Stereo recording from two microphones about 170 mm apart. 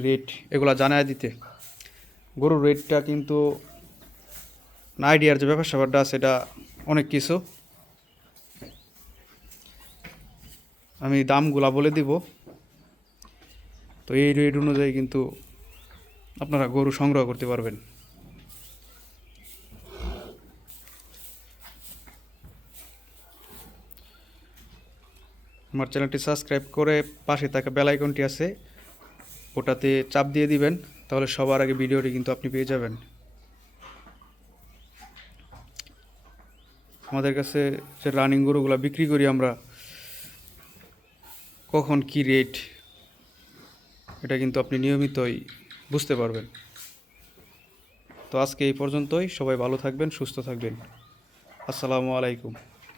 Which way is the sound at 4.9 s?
Centre (ahead or behind).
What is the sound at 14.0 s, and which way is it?
Speech, 10° right (ahead or behind).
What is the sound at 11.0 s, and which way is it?
Speech, centre (ahead or behind).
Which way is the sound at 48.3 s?
Centre (ahead or behind).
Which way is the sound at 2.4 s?
15° left (ahead or behind).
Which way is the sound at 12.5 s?
25° right (ahead or behind).